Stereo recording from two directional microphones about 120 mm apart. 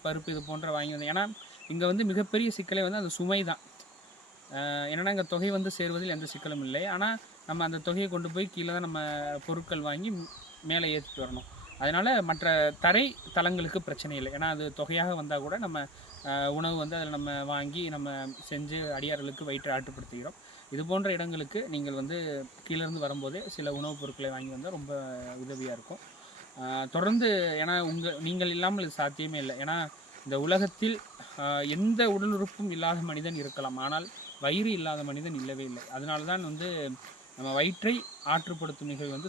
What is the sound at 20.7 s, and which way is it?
Speech, 50° left (ahead or behind).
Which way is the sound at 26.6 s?
45° left (ahead or behind).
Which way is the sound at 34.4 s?
50° left (ahead or behind).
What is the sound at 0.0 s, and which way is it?
Speech, 50° left (ahead or behind).